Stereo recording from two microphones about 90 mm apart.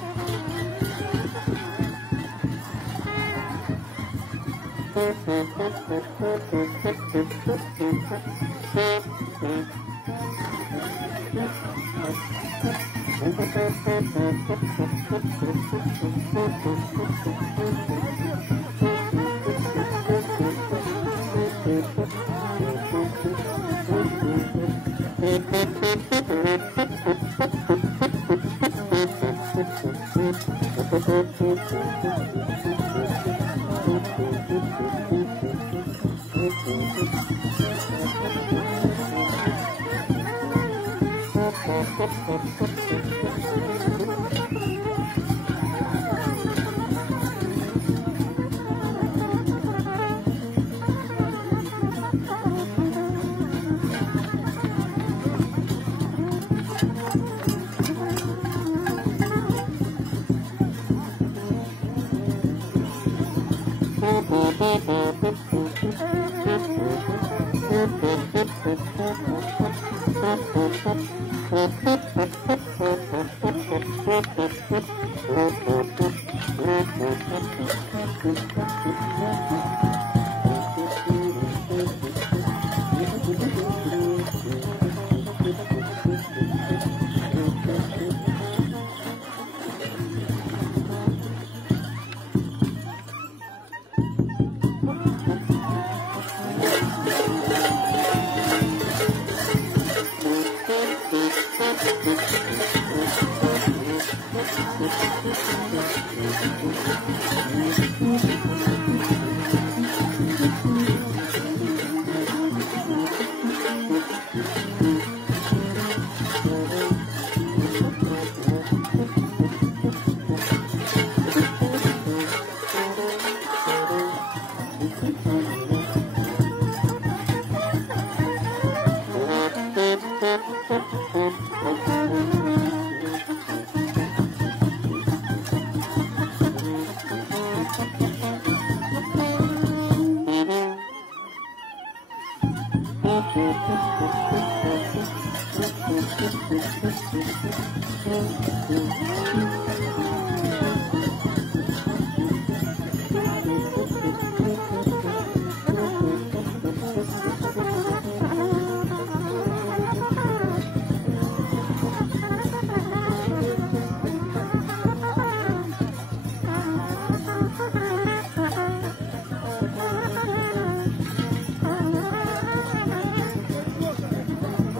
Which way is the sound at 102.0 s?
40° right (ahead or behind).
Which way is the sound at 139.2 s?
70° right (ahead or behind).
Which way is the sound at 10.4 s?
40° right (ahead or behind).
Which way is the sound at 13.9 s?
55° right (ahead or behind).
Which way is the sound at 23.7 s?
45° right (ahead or behind).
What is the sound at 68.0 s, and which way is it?
Music, 55° right (ahead or behind).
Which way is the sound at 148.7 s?
50° right (ahead or behind).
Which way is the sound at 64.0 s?
75° right (ahead or behind).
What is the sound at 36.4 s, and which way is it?
Music, 75° right (ahead or behind).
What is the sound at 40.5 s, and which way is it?
Music, 45° right (ahead or behind).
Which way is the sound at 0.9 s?
45° right (ahead or behind).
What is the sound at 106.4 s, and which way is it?
Music, 30° right (ahead or behind).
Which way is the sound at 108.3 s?
65° right (ahead or behind).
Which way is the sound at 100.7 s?
65° right (ahead or behind).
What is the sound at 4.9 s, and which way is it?
Music, 40° right (ahead or behind).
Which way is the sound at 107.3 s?
40° right (ahead or behind).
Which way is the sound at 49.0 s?
45° right (ahead or behind).